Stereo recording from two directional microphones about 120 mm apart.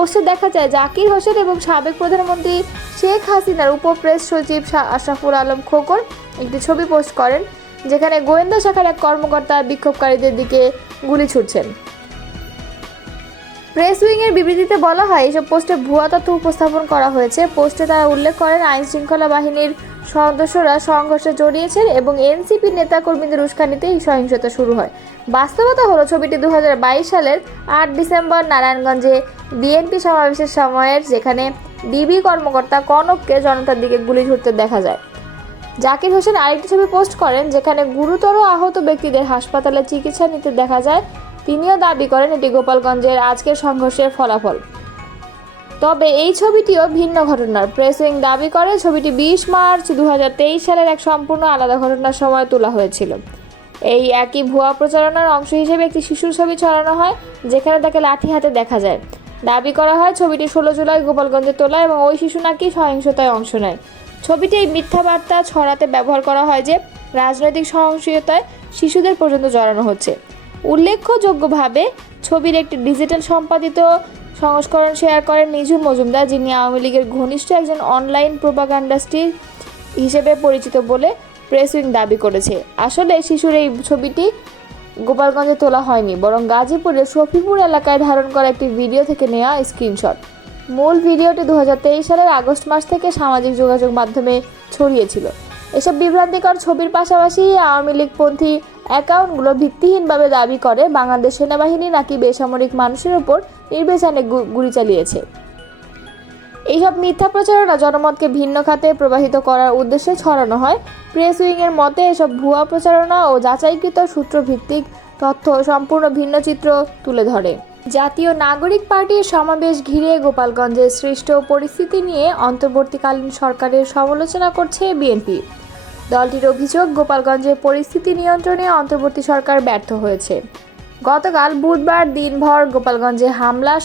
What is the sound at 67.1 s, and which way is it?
A woman's voice, 70° right (ahead or behind).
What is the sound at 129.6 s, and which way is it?
A woman's voice, 40° right (ahead or behind).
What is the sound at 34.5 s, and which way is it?
A woman's voice, 35° right (ahead or behind).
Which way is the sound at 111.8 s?
35° right (ahead or behind).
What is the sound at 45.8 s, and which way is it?
A woman's voice, 40° right (ahead or behind).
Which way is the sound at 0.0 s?
40° right (ahead or behind).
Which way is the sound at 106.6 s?
45° right (ahead or behind).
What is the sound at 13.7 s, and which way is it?
A woman's voice, 25° right (ahead or behind).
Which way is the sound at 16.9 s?
30° right (ahead or behind).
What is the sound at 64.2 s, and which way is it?
A woman's voice, 60° right (ahead or behind).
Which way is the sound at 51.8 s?
40° right (ahead or behind).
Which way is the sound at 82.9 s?
45° right (ahead or behind).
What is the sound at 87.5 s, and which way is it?
A woman's voice, 40° right (ahead or behind).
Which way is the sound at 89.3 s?
35° right (ahead or behind).